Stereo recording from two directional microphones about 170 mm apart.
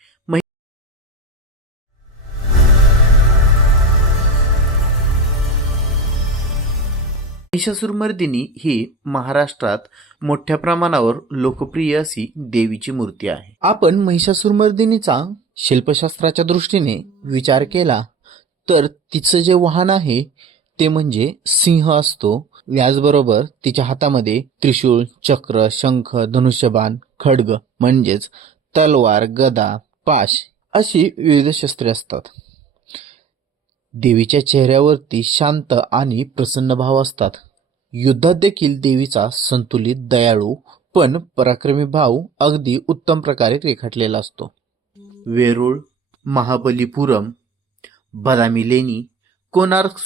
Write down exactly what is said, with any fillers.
महिषासुरमर्दिनी ही महाराष्ट्रात मोठ्या प्रमाणावर लोकप्रिय अशी देवीची मूर्ती आहे. आपण महिषासुरमर्दिनीचा शिल्पशास्त्राच्या दृष्टीने विचार केला तर तिचं जे वाहन आहे ते म्हणजे सिंह असतो. याचबरोबर तिच्या हातामध्ये त्रिशूळ, चक्र, शंख, धनुष्यबाण, खड्ग म्हणजेच तलवार, गदा, पाश अशी विविध शस्त्रे असतात. देवीच्या चेहऱ्यावरती शांत आणि प्रसन्न भाव असतात. युद्धात देखील देवीचा संतुलित, दयाळू पण पराक्रमी भाव अगदी उत्तम प्रकारे रेखाटलेला असतो. वेरूळ, महाबलीपुरम, बदामी लेणी, कोणार्क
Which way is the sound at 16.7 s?
35° right (ahead or behind).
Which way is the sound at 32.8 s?
35° right (ahead or behind).